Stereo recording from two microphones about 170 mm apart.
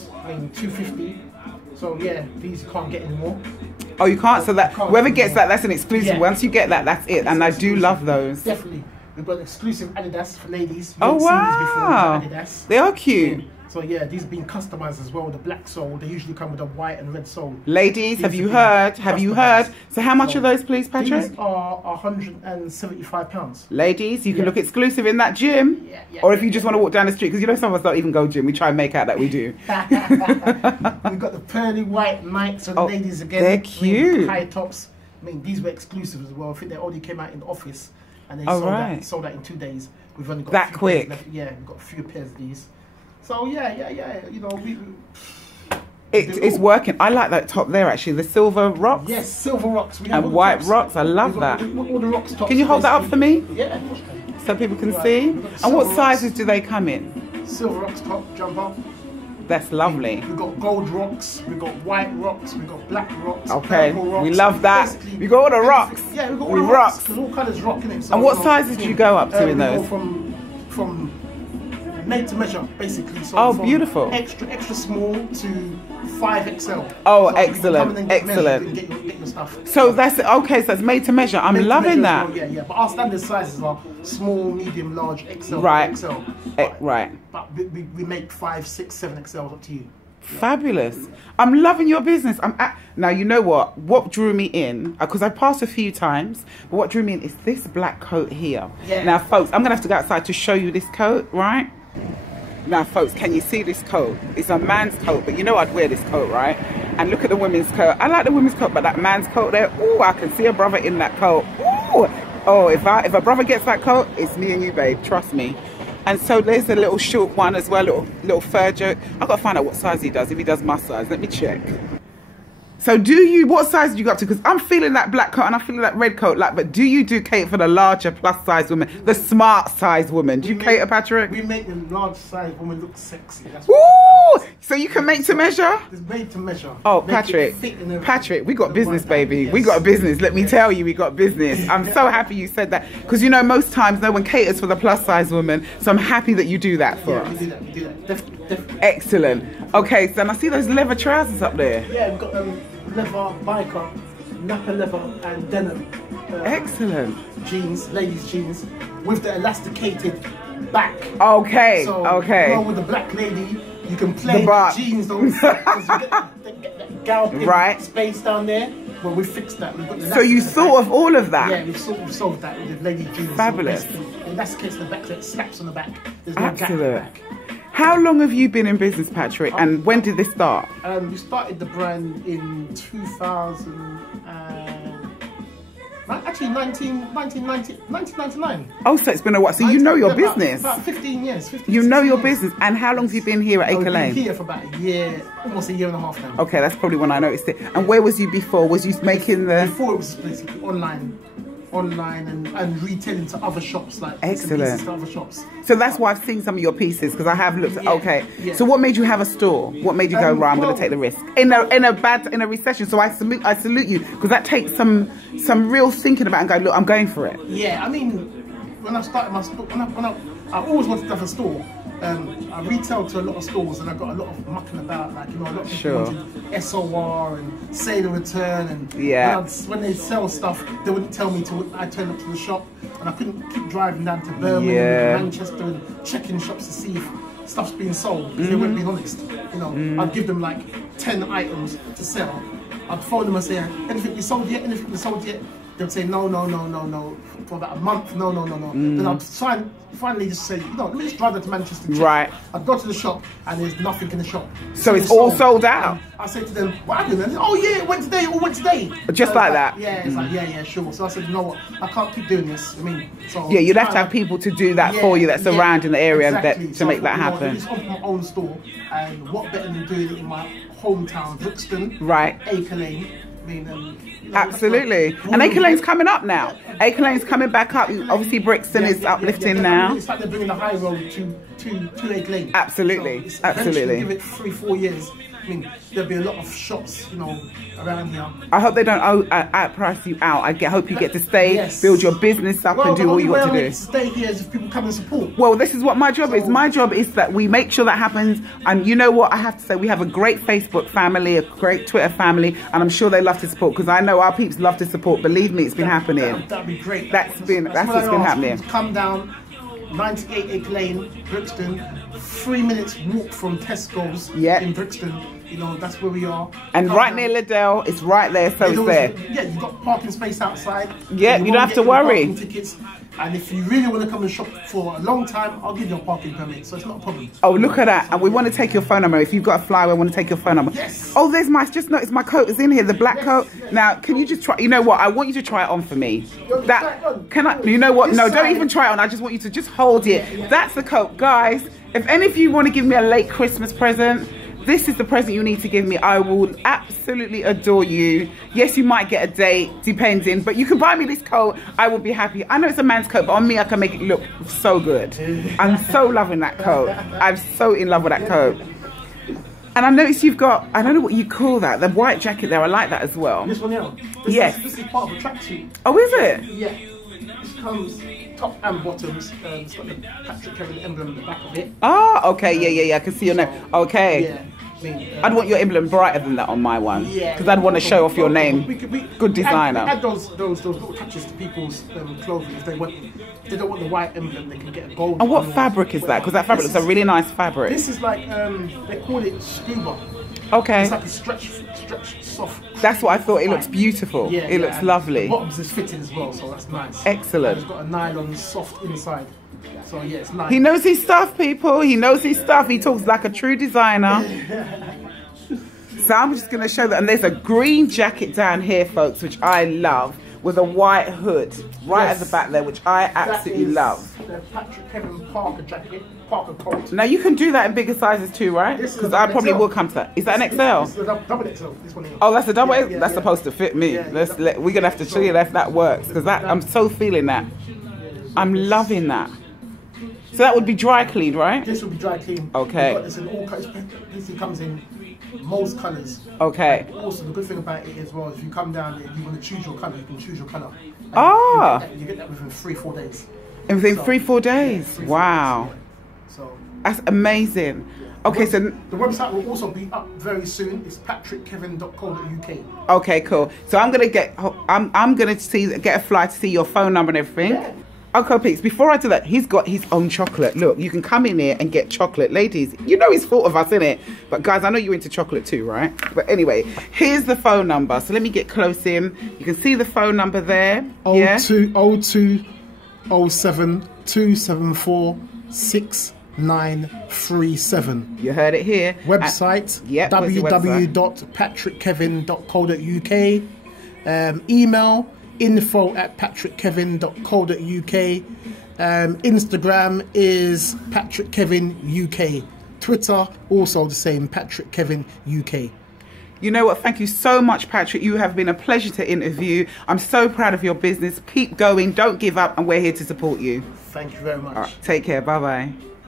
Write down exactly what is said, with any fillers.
maybe two fifty. So yeah, these can't get any more. Oh, you can't. So that can't whoever get gets that, that's an exclusive. Yeah. Once you get that, that's it. And I do love those. Definitely. We've got exclusive Adidas for ladies. You oh wow! Seen these before, Adidas. They are cute. Yeah. So yeah, these have been customized as well. The black sole, they usually come with a white and red sole. Ladies, these have you heard? Have you heard? So how much so are those, please, Patrick? These are one hundred and seventy-five pounds. Ladies, you can yeah. look exclusive in that gym, yeah, yeah, or if you yeah, just yeah. want to walk down the street, because you know some of us don't even go gym. We try and make out that we do. We've got the pearly white Nikes for the oh, ladies again. They're cute. High tops. I mean, these were exclusive as well. I think they already came out in the office, and they oh, sold right. that sold out in two days. We've only got that a few quick. Left. Yeah, we've got a few pairs of these. So yeah, yeah, yeah, you know, we... It, it's working. I like that top there, actually, the silver rocks. Yes, silver rocks. We have and white rocks, I love that. All, all the rocks tops. Can you hold that up for me? Yeah, of course. So people can right. see? And what sizes rocks. do they come in? Silver rocks top, jump up. That's lovely. We've got gold rocks, we've got white rocks, we've got black rocks, okay, rocks. We love that. We've got all the rocks. Yeah, we've got all we the rocks. Because all colours rock in it. So and what sizes do you go up to uh, in those? From, from made to measure, basically. So oh, beautiful. Extra, extra small to five X L. Oh, so excellent, excellent. And get your, get your stuff. So that's, okay, so it's made to measure. I'm made loving that. Well, yeah, yeah. But our standard sizes are small, medium, large, X L, right. X L. But, right. But we, we make five, six, seven X Ls up to you. Yeah. Fabulous. I'm loving your business. I'm at, now, you know what? What drew me in, because I passed a few times, but what drew me in is this black coat here. Yeah. Now, folks, I'm going to have to go outside to show you this coat, right? Now, folks, can you see this coat? It's a man's coat, but you know I'd wear this coat, right? And look at the women's coat. I like the women's coat, but that man's coat there, oh, I can see a brother in that coat. Ooh. Oh, if, I, if a brother gets that coat, it's me and you, babe. Trust me. And so there's a little short one as well, little, little fur joke. I've got to find out what size he does, if he does my size. Let me check. So do you, what size do you go up to? Because I'm feeling that black coat and I'm feeling that red coat, like, but do you do cater for the larger plus size woman, the smart size woman? Do you make, cater, Patrick? We make the large size woman look sexy. That's Ooh! So you can make to measure? It's made to measure. Oh, make Patrick, Patrick, we got business, baby. Yes. We got a business. Let me yes. tell you, we got business. I'm so happy you said that. Because, you know, most times no one caters for the plus size woman. So I'm happy that you do that for yeah, us. Yeah, we do that. We do that. Definitely, definitely. Excellent. Okay, so then I see those leather trousers up there. Yeah, we've got um, leather biker, nappa leather and denim. Uh, Excellent. Jeans, ladies' jeans, with the elasticated back. Okay, so, okay. Along with the black lady, you can play the, the jeans, those, you get, the, get that galloping right. space down there. Well, we fixed that. We've got the so you thought back. of all of that? Yeah, we've sort of solved that with the lady jeans. Fabulous. In that case, the back, so it snaps on the back. There's no gap in the back. How long have you been in business, Patrick, and um, when did this start? Um, we started the brand in two thousand, uh, actually nineteen ninety-nine. Oh, so it's been a while. So you know your yeah, business. About, about fifteen years. fifteen, you know your years. business. And how long have you been here at Acre Lane? I've been here for about a year, almost a year and a half now. Okay, that's probably when I noticed it. And where was you before? Was you making the... Before it was basically online. online and, and retailing to other shops, like excellent to other shops. So that's why I've seen some of your pieces, because I have looked at, yeah, okay yeah. So what made you have a store? What made you go, um, right, I'm well, going to take the risk in a in a bad in a recession? So I salute I salute you, because that takes some some real thinking about and go, look, I'm going for it. Yeah, I mean, when I started my store, when I, when I, I always wanted to have a store. Um, I retail to a lot of stores and I got a lot of mucking about, like, you know, a lot of people sure. wanted S O R and say the return, and yeah. when, when they sell stuff, they wouldn't tell me to. I turn up to the shop and I couldn't keep driving down to Birmingham yeah. and Manchester and checking shops to see if stuff's being sold, because mm-hmm. they weren't being honest. You know, mm-hmm. I'd give them like ten items to sell. I'd phone them and say, anything you sold yet? Anything you sold yet? They'd say no, no, no, no, no. For about a month, no, no, no, no. Mm. Then I'd try and finally just say, you know, let me just drive down to Manchester. Check. Right. I'd go to the shop and there's nothing in the shop. So it's, it's all sold, sold out. I, I said to them, what happened? And, oh yeah, it went today, it all went today. Just like, like that? Yeah, it's mm. like, yeah, yeah, sure. So I said, you know what, I can't keep doing this. I mean, so... Yeah, you'd have to have people to do that yeah, for you that's yeah, around in the area exactly. that, to so make that happen. It's off my own store, and what better than doing it in my hometown, Brixton, right? Acre Lane. I mean, um, you know, absolutely. Like, and Acre Lane's coming up now. Yeah. Acre Lane's coming back up. Obviously, Brixton yeah, is yeah, uplifting yeah, yeah. now. It's like they're bringing the high road to, to, to Acre Lane. Absolutely, so absolutely. Give it three, four years. I mean, there'll be a lot of shops, you know, around here. I hope they don't out, uh, outprice you out. I get, hope you get to stay, yes. build your business up, well, and do what you got to do. Stay here is if people come and support. Well, this is what my job so, is. My job is that we make sure that happens. And you know what? I have to say, we have a great Facebook family, a great Twitter family, and I'm sure they love to support because I know our peeps love to support. Believe me, it's been that, happening. That, that'd be great. That's, that's been that's, that's what's been happening. Come down. ninety-eight Acre Lane, Brixton, three minutes walk from Tesco's yep. in Brixton. You know, that's where we are. And Come right down. near Liddell, it's right there, so it's there. Yeah, you've got parking space outside. Yeah, you, you don't have to worry. Tickets. And if you really want to come and shop for a long time, I'll give you a parking permit, so it's not a problem. Oh, look at that. And we want to take your phone number. If you've got a flyer, we want to take your phone number. Yes. Oh, there's my, just noticed my coat is in here, the black yes, coat. Yes. Now, can you just try, you know what? I want you to try it on for me. That, can I, you know what? No, don't even try it on. I just want you to just hold it. Yeah, yeah. That's the coat. Guys, if any of you want to give me a late Christmas present, this is the present you need to give me. I will absolutely adore you. Yes, you might get a date, depending, but you can buy me this coat. I will be happy. I know it's a man's coat, but on me, I can make it look so good. I'm so loving that coat. I'm so in love with that coat. And I noticed you've got, I don't know what you call that, the white jacket there. I like that as well. This one here? This yes. Is, this is part of the tracksuit. Oh, is it? Yeah. This comes top and bottoms. Um, it's got the Patrick Kelly emblem in the back of it. Oh, okay. Yeah, yeah, yeah. I can see your so, name. Okay. Yeah. I mean, uh, I'd want your emblem brighter than that on my one. Yeah. Because I'd want to show off your name. We could, we, Good designer. We add, we add those, those, those little touches to people's um, clothing. If they want, if they don't want the white emblem, they can get a gold. And what fabric is that? Because that fabric is a really nice fabric. This is like, um, they call it scuba. Okay. It's like a stretch, stretch, soft. That's what I thought. It looks beautiful. Yeah, it yeah, looks lovely. The bottoms is fitted as well, so that's nice. Excellent. And it's got a nylon soft inside. So yeah, it's nice. He knows his stuff, people. He knows his stuff. He talks like a true designer. So I'm just going to show that. And there's a green jacket down here, folks, which I love, with a white hood right yes. at the back there, which I absolutely love. The Patrick Kevin Parker jacket, Parker coat. Now you can do that in bigger sizes too, right? Because I probably will come to that. Is that an X L? It's a double X L. This one here. Oh, that's a double yeah, X L. Yeah, that's yeah. supposed to fit me. Yeah, Let's let, we're gonna have to show you if that works, because that I'm so feeling that. I'm loving that. So that would be dry cleaned, right? This would be dry cleaned. Okay. It's in all colors. It comes in most colors. Okay. And also, the good thing about it as well is if you come down there, if you want to choose your color, you can choose your color. And ah. You get, that, you get that within three, four days. And within so, three, four days. Yeah, three, wow. Four days, yeah. So that's amazing. Yeah. Okay, the so the website will also be up very soon. It's patrick kevin dot co dot U K. Okay, cool. So I'm gonna get, I'm, I'm gonna see, get a flight to see your phone number and everything. Yeah. Okay, peeps, before I do that, he's got his own chocolate. Look, you can come in here and get chocolate. Ladies, you know he's thought of us, innit? But guys, I know you're into chocolate too, right? But anyway, here's the phone number. So let me get close in. You can see the phone number there. oh two oh two oh seven two seven four six nine three seven. You heard it here. Website, yep, w w w dot patrick kevin dot co dot U K. Um, email, info at patrick kevin dot co dot U K. Um, Instagram is patrick kevin U K. Twitter, also the same, patrick kevin U K. You know what? Thank you so much, Patrick. You have been a pleasure to interview. I'm so proud of your business. Keep going. Don't give up. And we're here to support you. Thank you very much. All right, take care. Bye-bye.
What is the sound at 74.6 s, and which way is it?
Speech, 20° left (ahead or behind).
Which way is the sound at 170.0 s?
15° left (ahead or behind).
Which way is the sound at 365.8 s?
10° left (ahead or behind).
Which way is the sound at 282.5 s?
10° left (ahead or behind).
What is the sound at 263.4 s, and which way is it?
Speech, 5° left (ahead or behind).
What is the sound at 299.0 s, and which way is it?
A woman's voice, 15° left (ahead or behind).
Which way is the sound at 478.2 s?
10° left (ahead or behind).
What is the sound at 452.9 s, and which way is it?
Speech, centre (ahead or behind).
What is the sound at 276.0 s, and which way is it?
Speech, 5° left (ahead or behind).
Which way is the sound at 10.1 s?
Centre (ahead or behind).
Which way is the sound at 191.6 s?
15° left (ahead or behind).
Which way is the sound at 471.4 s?
60° left (ahead or behind).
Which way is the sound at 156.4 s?
5° left (ahead or behind).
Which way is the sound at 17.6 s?
5° left (ahead or behind).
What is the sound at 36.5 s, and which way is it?
Speech, centre (ahead or behind).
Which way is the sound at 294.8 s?
20° left (ahead or behind).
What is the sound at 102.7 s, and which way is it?
Speech, centre (ahead or behind).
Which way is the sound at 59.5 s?
5° left (ahead or behind).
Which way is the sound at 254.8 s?
5° left (ahead or behind).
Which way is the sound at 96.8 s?
10° left (ahead or behind).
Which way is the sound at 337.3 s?
10° left (ahead or behind).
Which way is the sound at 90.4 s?
Centre (ahead or behind).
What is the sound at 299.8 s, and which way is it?
A woman's voice, 5° left (ahead or behind).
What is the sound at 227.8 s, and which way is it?
Speech, centre (ahead or behind).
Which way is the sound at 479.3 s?
60° left (ahead or behind).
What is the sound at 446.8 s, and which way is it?
Speech, centre (ahead or behind).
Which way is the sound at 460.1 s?
5° right (ahead or behind).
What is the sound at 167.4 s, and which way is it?
Speech, 15° left (ahead or behind).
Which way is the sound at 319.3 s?
Centre (ahead or behind).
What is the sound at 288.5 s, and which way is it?
Speech, 10° left (ahead or behind).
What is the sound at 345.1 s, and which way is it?
Speech, 10° left (ahead or behind).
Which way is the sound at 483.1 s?
60° left (ahead or behind).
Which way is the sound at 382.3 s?
5° right (ahead or behind).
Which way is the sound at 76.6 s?
Centre (ahead or behind).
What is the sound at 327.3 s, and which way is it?
Speech, 10° left (ahead or behind).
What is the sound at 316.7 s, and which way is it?
A woman's voice, 5° left (ahead or behind).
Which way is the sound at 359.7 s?
5° left (ahead or behind).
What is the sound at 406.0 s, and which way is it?
A woman's voice, 15° left (ahead or behind).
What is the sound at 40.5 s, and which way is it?
Speech, centre (ahead or behind).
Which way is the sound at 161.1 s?
10° left (ahead or behind).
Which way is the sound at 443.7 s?
5° left (ahead or behind).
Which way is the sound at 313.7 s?
20° left (ahead or behind).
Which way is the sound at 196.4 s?
10° left (ahead or behind).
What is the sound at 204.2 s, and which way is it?
Speech, 15° left (ahead or behind).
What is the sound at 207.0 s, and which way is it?
Speech, 10° left (ahead or behind).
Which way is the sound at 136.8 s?
5° right (ahead or behind).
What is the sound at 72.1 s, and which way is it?
Speech, centre (ahead or behind).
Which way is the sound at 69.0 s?
5° left (ahead or behind).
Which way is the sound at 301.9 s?
10° left (ahead or behind).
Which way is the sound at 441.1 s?
5° left (ahead or behind).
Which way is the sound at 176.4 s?
10° left (ahead or behind).